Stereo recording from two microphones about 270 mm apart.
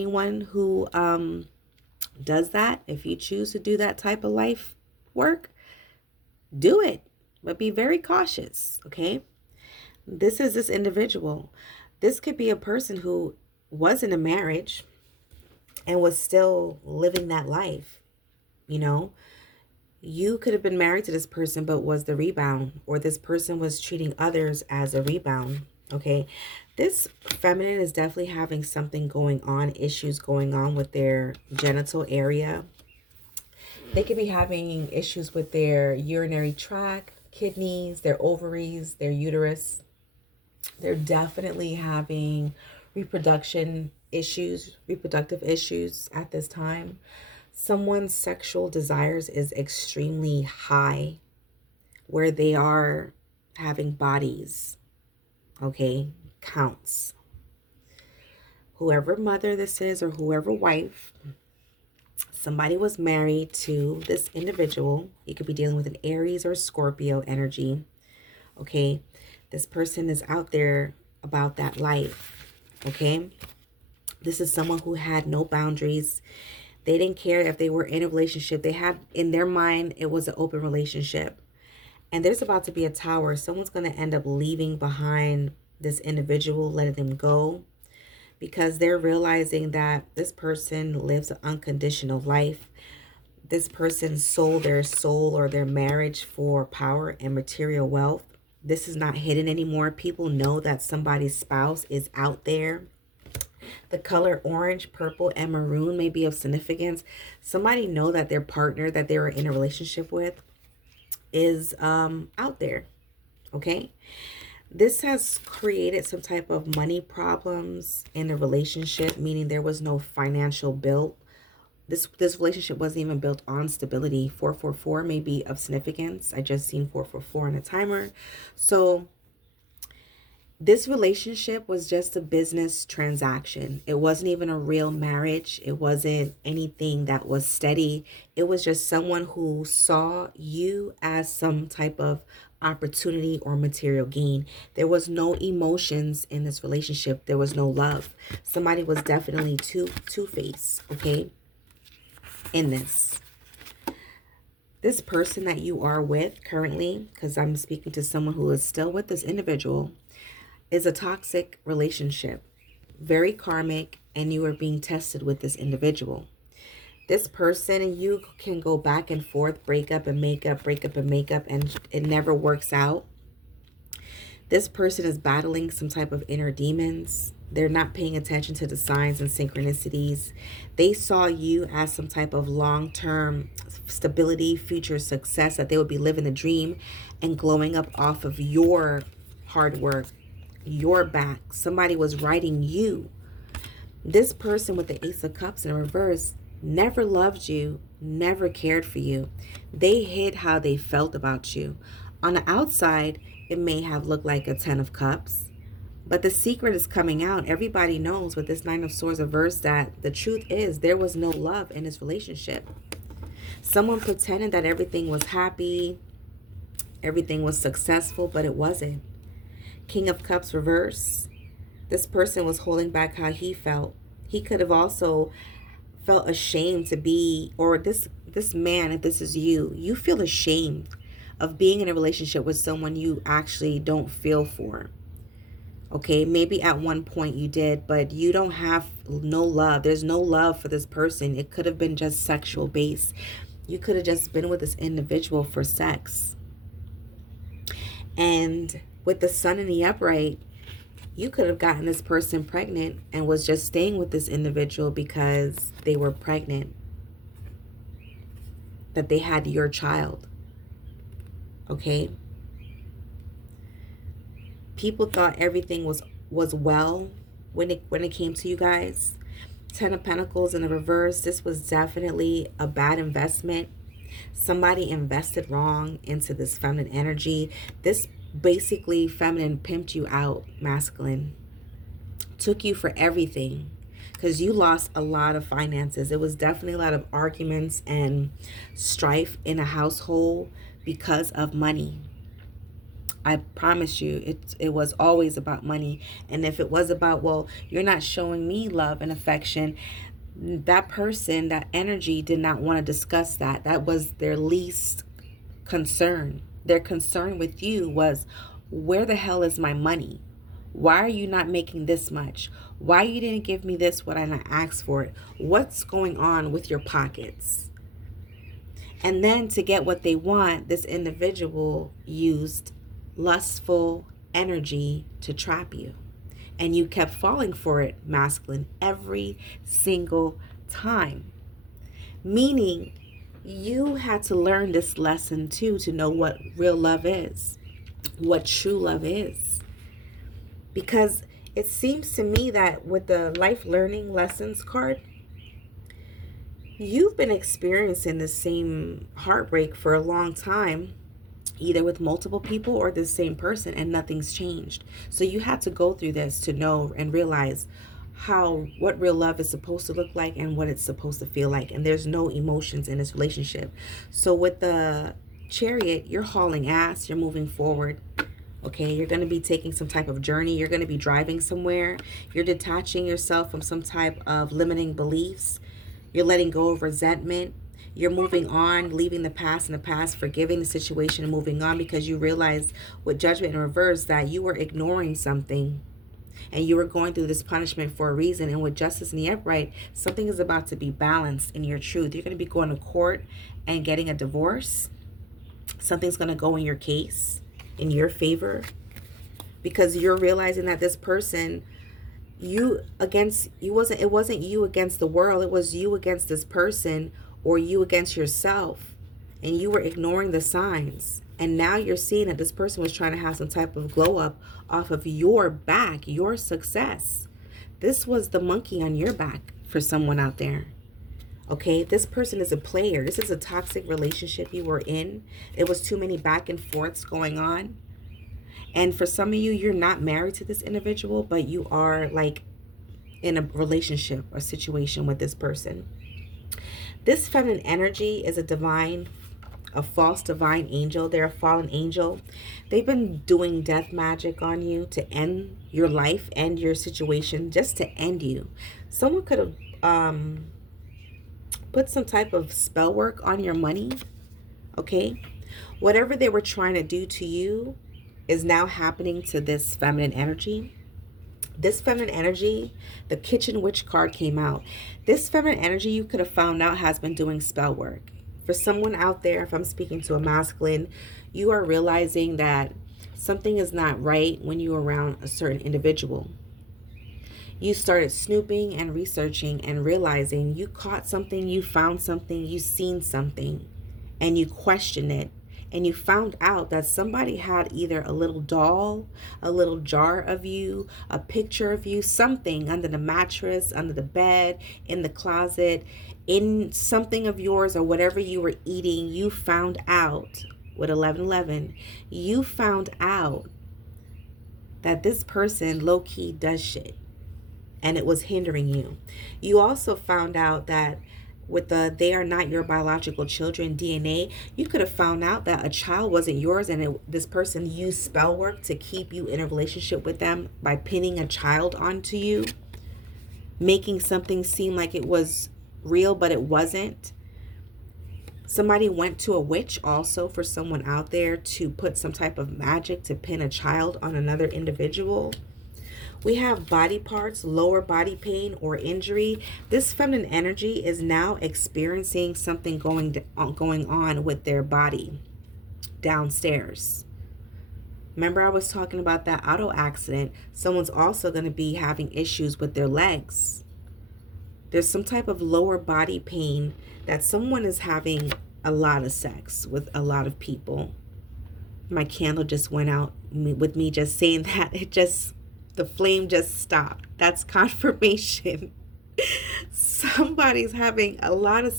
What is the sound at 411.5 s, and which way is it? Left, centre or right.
Speech, right.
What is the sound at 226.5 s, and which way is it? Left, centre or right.
Speech, right.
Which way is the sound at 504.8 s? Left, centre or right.
Right.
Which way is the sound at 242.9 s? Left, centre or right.
Right.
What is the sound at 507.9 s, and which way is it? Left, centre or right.
Speech, right.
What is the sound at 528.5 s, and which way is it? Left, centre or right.
Speech, right.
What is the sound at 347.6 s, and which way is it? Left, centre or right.
A woman's voice, right.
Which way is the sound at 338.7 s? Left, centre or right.
Right.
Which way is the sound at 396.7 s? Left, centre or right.
Right.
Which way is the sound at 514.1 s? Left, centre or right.
Right.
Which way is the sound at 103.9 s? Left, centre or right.
Right.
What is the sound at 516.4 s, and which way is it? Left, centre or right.
Speech, right.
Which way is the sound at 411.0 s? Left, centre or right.
Right.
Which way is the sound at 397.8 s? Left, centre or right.
Right.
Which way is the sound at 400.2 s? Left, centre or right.
Right.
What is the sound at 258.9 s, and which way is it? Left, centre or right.
A woman's voice, right.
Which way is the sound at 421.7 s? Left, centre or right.
Right.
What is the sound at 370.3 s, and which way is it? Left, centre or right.
Speech, right.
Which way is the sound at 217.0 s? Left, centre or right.
Right.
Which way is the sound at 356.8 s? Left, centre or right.
Right.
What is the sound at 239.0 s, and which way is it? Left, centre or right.
Speech, right.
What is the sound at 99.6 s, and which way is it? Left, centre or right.
Speech, right.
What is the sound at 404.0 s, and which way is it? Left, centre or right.
Speech, right.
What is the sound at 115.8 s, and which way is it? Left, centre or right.
Speech, right.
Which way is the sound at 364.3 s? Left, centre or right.
Right.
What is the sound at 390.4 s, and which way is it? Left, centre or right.
Speech, right.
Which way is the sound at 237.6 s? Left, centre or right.
Right.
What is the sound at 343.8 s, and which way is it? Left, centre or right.
Speech, right.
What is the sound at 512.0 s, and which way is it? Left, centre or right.
Speech, right.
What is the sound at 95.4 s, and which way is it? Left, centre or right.
Speech, right.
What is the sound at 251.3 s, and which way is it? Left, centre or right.
A woman's voice, right.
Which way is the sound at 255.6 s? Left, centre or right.
Right.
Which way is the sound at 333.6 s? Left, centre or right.
Right.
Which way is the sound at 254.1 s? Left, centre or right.
Right.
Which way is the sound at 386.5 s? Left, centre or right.
Right.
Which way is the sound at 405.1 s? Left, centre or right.
Right.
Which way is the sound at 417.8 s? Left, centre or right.
Right.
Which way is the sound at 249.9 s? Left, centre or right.
Right.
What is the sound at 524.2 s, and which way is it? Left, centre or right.
A woman's voice, right.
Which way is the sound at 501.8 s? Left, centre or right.
Right.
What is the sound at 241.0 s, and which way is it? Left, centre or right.
A woman's voice, right.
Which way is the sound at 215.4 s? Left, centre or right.
Right.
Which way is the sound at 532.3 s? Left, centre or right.
Right.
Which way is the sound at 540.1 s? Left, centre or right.
Right.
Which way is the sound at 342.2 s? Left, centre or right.
Right.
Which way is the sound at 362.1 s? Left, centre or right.
Right.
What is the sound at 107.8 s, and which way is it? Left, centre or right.
Speech, right.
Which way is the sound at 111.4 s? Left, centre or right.
Right.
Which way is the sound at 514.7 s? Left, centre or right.
Right.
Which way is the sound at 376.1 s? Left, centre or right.
Right.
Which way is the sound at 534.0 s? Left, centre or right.
Right.